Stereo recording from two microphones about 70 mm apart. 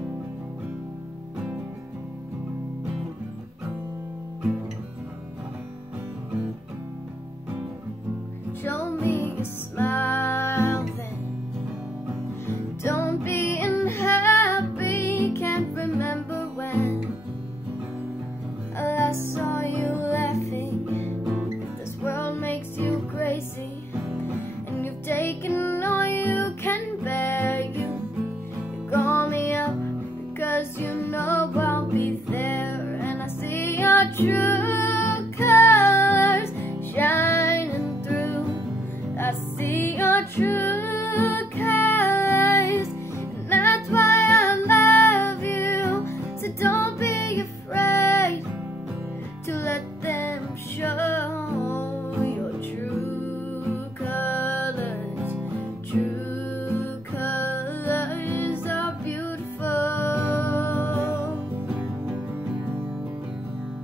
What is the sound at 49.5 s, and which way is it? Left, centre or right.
Music, left.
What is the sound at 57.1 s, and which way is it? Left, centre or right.
Music, left.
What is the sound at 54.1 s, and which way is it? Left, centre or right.
Music, left.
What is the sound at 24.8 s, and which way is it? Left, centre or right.
Music, left.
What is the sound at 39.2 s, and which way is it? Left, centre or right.
Music, left.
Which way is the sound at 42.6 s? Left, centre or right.
Left.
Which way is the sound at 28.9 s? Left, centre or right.
Left.